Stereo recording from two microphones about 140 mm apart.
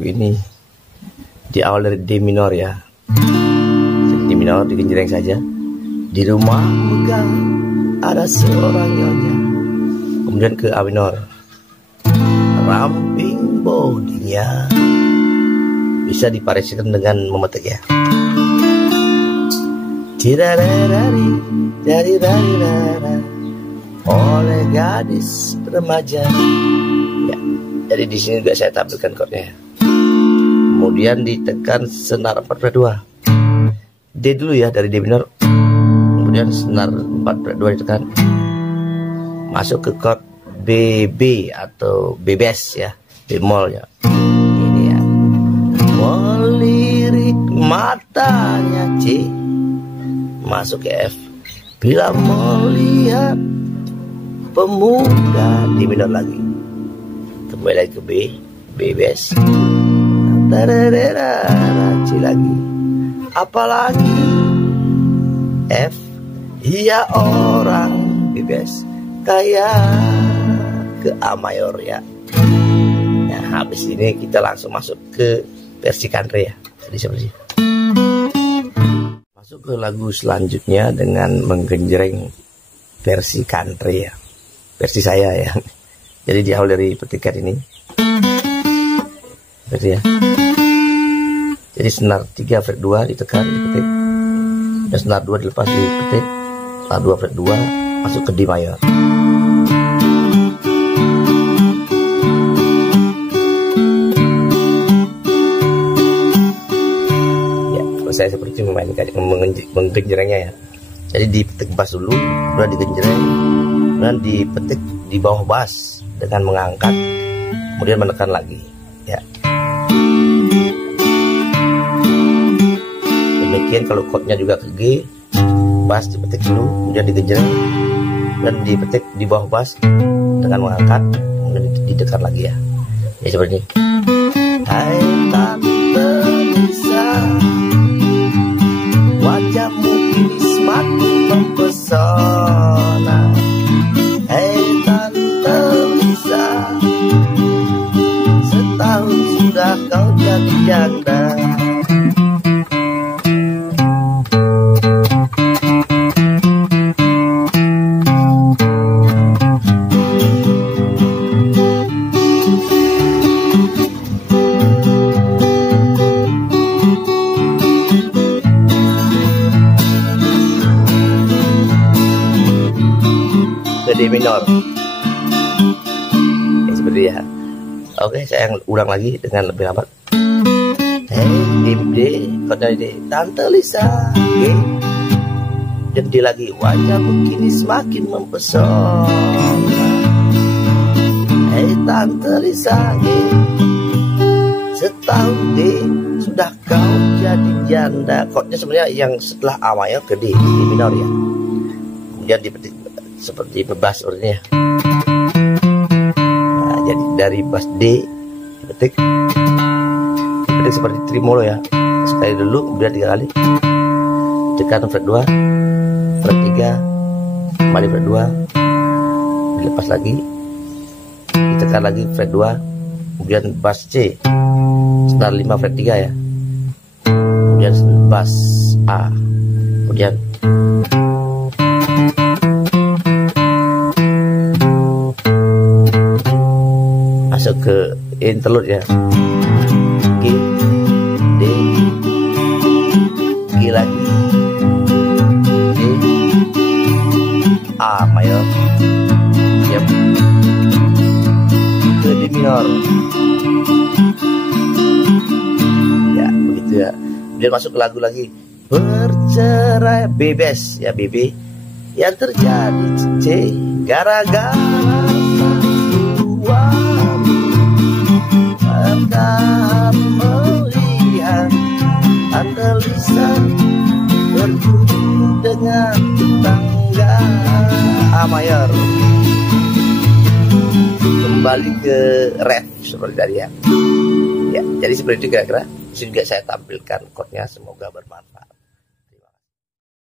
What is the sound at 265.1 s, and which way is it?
Music, 45° left (ahead or behind).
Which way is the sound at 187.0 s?
40° left (ahead or behind).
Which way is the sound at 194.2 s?
25° left (ahead or behind).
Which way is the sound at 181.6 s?
15° left (ahead or behind).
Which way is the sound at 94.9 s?
15° left (ahead or behind).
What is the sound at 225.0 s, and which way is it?
Speech, 15° left (ahead or behind).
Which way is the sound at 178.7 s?
10° left (ahead or behind).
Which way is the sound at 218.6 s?
45° left (ahead or behind).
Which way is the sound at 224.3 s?
30° left (ahead or behind).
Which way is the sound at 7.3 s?
35° left (ahead or behind).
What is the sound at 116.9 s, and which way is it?
Music, 40° left (ahead or behind).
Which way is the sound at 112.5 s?
20° left (ahead or behind).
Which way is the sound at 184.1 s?
45° left (ahead or behind).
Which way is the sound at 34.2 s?
10° left (ahead or behind).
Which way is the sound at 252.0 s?
20° left (ahead or behind).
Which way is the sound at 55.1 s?
35° left (ahead or behind).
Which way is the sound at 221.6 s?
15° left (ahead or behind).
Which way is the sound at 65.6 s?
10° left (ahead or behind).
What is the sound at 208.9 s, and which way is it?
Speech, 45° left (ahead or behind).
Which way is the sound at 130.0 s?
20° left (ahead or behind).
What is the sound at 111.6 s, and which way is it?
Speech, 20° left (ahead or behind).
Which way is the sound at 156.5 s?
40° left (ahead or behind).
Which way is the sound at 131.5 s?
20° left (ahead or behind).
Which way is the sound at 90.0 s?
40° left (ahead or behind).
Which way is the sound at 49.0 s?
10° left (ahead or behind).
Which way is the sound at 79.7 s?
15° left (ahead or behind).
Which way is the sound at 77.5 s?
35° left (ahead or behind).